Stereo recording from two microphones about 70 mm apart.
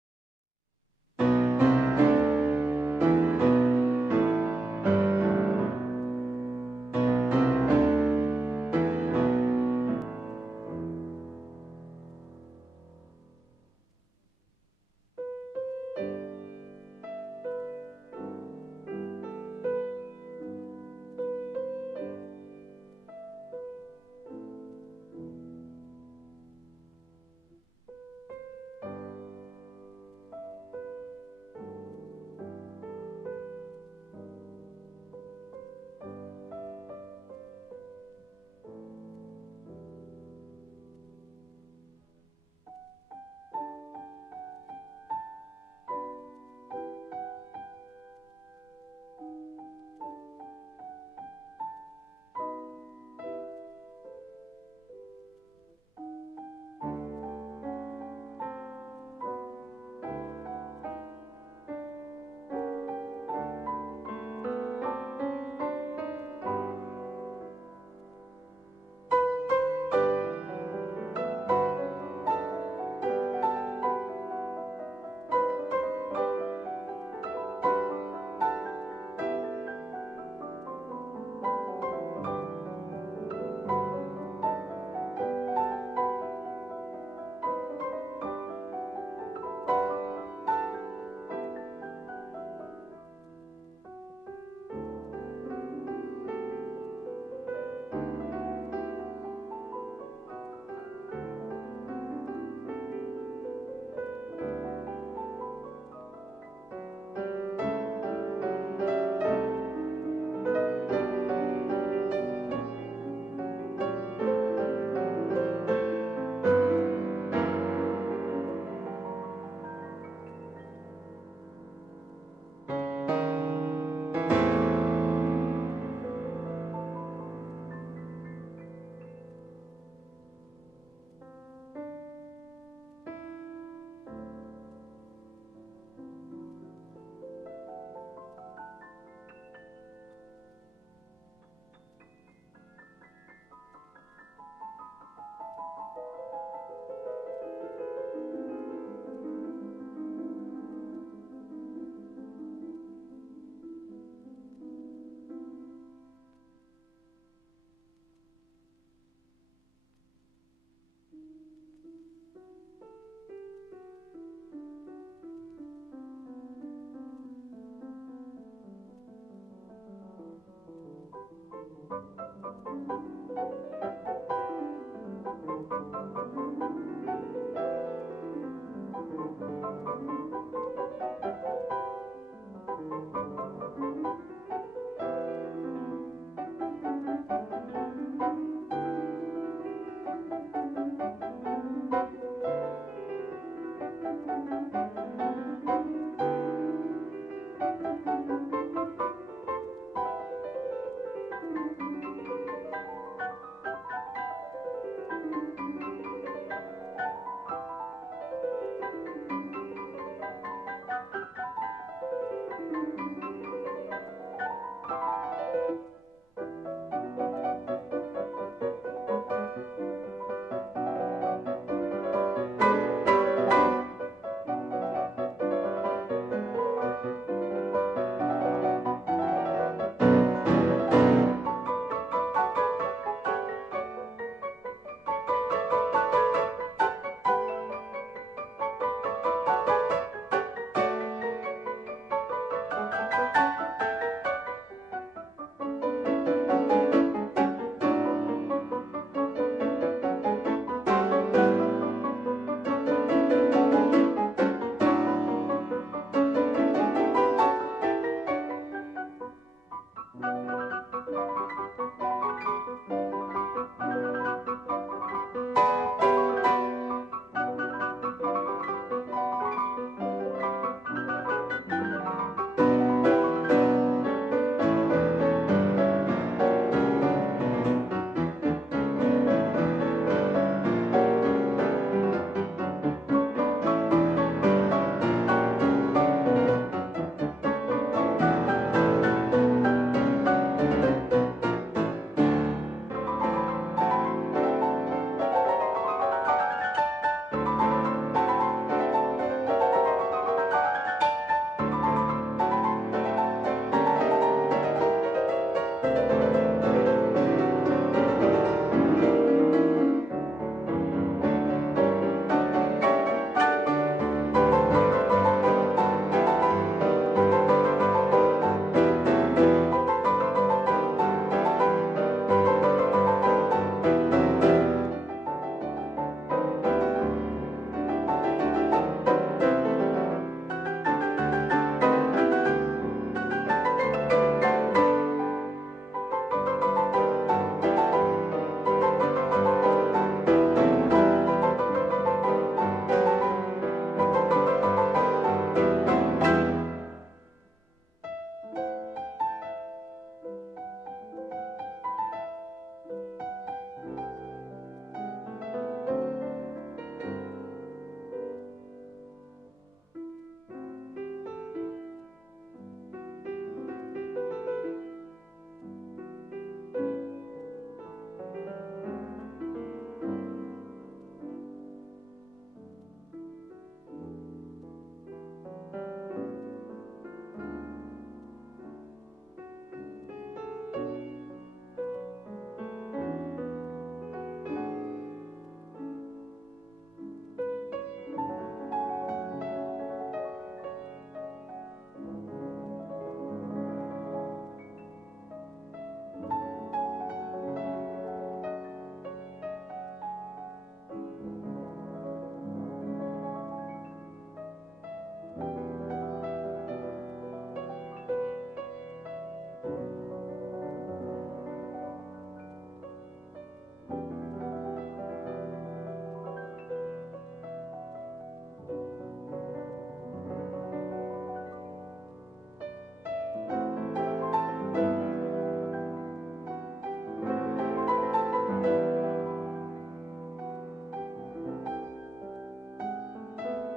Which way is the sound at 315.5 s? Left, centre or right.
Right.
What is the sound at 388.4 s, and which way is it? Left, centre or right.
Music, centre.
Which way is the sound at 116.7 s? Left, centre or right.
Right.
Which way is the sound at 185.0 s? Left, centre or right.
Right.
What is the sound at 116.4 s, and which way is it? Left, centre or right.
Music, right.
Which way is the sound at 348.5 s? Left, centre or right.
Right.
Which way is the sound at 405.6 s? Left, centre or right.
Right.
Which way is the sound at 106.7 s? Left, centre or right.
Right.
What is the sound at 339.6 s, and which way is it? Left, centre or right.
Music, right.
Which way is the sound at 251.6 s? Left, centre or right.
Right.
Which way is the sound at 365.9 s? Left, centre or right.
Right.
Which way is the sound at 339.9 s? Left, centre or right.
Centre.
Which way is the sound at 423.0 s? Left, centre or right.
Right.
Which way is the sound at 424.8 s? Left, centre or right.
Centre.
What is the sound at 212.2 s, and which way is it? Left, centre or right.
Music, right.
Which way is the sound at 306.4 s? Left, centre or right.
Centre.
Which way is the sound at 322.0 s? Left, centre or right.
Right.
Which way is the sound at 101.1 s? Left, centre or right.
Right.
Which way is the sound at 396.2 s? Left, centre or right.
Centre.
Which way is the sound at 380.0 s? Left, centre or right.
Right.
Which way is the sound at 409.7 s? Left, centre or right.
Right.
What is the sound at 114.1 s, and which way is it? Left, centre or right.
Music, right.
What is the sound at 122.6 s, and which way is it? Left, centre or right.
Music, right.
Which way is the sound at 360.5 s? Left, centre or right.
Right.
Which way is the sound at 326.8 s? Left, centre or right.
Centre.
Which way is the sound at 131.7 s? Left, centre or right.
Right.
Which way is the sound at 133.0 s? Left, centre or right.
Right.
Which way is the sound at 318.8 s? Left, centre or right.
Right.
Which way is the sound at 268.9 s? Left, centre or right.
Right.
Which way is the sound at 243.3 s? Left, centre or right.
Right.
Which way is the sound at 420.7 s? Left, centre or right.
Right.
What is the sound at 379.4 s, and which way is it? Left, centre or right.
Music, right.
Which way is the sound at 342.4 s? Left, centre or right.
Right.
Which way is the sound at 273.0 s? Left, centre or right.
Centre.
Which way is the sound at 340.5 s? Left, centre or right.
Centre.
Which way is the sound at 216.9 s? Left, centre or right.
Right.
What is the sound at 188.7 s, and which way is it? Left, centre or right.
Music, centre.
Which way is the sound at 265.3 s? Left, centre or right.
Centre.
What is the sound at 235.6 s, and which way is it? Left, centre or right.
Music, right.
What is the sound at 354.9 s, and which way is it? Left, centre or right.
Music, centre.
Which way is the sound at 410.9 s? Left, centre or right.
Right.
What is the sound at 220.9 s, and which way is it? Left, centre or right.
Music, centre.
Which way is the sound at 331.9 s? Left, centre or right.
Centre.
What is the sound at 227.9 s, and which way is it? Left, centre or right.
Music, right.